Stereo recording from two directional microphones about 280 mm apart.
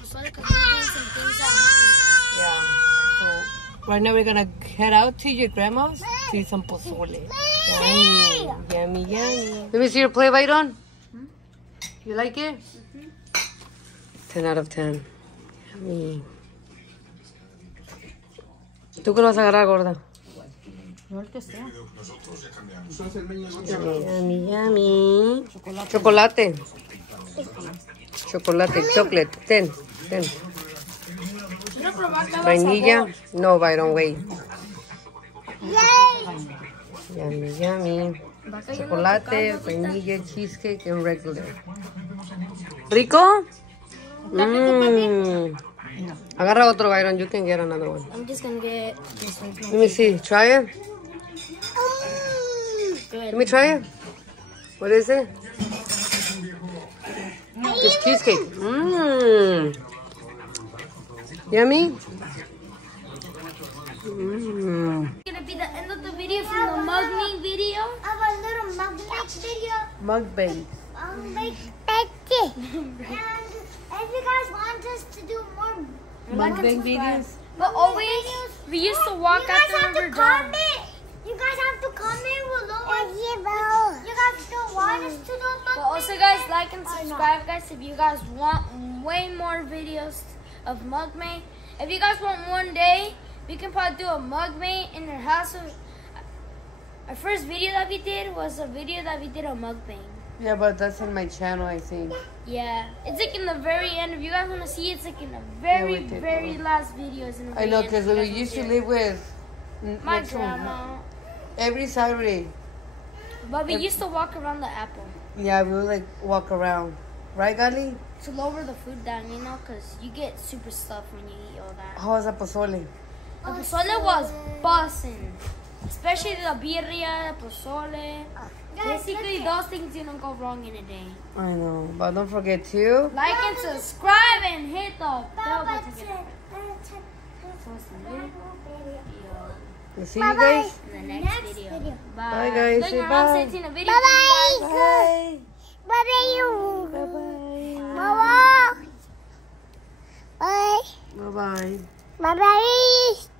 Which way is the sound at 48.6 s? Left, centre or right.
Centre.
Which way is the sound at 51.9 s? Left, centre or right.
Right.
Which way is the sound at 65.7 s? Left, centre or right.
Centre.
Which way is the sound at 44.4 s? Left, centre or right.
Centre.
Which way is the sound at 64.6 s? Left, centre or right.
Centre.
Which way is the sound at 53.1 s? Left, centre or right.
Centre.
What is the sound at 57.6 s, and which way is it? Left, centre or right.
A child's voice, right.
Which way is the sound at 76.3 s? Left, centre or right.
Centre.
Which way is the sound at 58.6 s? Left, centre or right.
Centre.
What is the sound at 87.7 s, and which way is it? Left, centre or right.
A woman's voice, centre.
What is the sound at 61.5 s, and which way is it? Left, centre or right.
Speech, centre.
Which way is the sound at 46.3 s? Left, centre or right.
Centre.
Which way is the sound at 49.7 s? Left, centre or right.
Centre.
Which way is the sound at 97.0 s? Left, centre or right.
Centre.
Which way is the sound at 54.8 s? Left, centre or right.
Centre.